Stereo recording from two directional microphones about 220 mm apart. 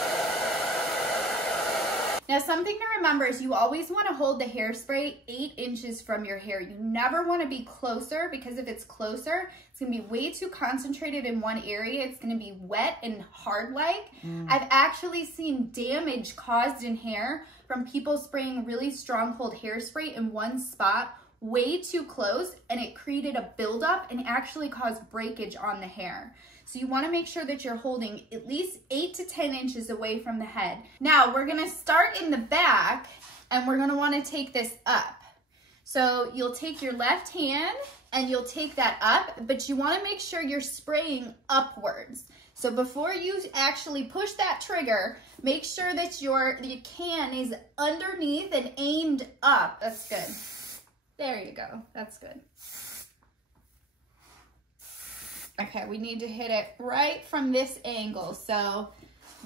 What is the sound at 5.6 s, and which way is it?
Speech, 10° right (ahead or behind).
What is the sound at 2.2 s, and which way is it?
Speech, 10° right (ahead or behind).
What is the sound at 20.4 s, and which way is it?
Speech, 5° right (ahead or behind).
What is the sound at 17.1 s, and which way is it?
Speech, 10° right (ahead or behind).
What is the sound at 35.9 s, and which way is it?
Speech, 15° right (ahead or behind).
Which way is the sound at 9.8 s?
10° right (ahead or behind).